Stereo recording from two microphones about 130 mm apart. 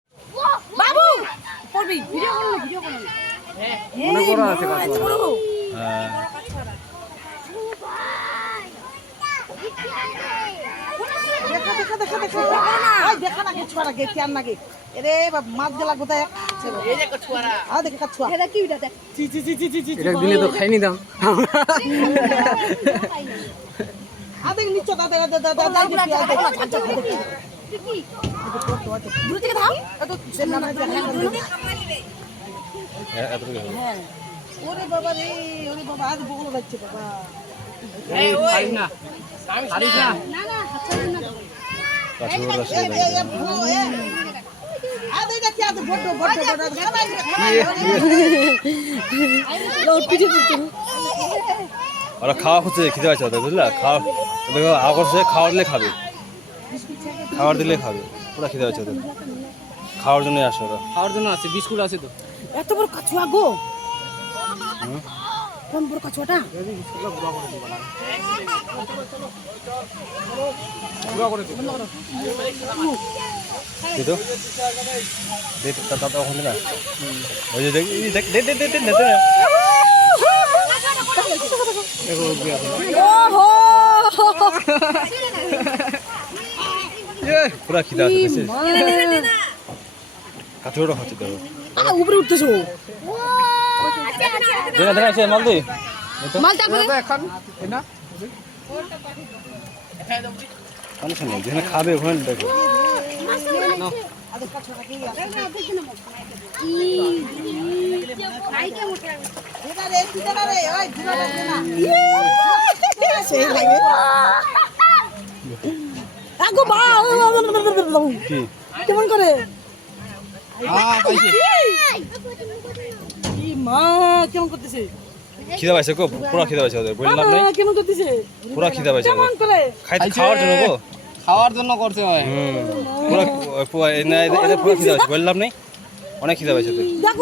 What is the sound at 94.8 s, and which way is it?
Speech, 15° right (ahead or behind).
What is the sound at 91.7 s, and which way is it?
Speech, 35° left (ahead or behind).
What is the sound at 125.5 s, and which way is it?
Speech, 5° right (ahead or behind).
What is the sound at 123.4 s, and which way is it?
Speech, 45° left (ahead or behind).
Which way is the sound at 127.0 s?
45° left (ahead or behind).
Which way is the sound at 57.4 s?
Centre (ahead or behind).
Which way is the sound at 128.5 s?
5° right (ahead or behind).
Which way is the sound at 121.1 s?
65° left (ahead or behind).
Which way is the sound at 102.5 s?
65° left (ahead or behind).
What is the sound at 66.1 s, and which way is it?
Speech, 65° left (ahead or behind).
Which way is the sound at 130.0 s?
90° right.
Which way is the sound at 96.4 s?
35° left (ahead or behind).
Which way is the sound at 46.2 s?
25° right (ahead or behind).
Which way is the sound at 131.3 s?
75° right (ahead or behind).